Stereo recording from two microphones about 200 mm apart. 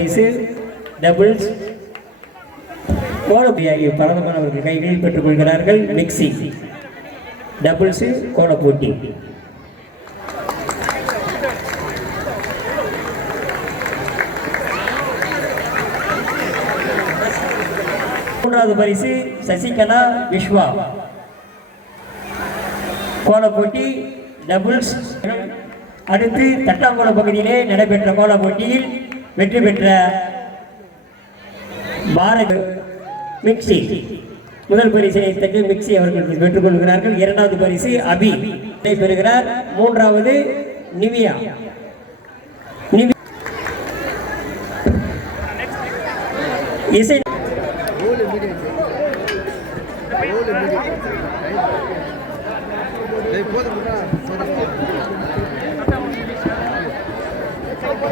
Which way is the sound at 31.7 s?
60° right (ahead or behind).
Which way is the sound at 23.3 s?
55° right (ahead or behind).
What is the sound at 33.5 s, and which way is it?
A man's voice, 55° right (ahead or behind).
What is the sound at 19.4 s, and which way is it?
A man's voice, 55° right (ahead or behind).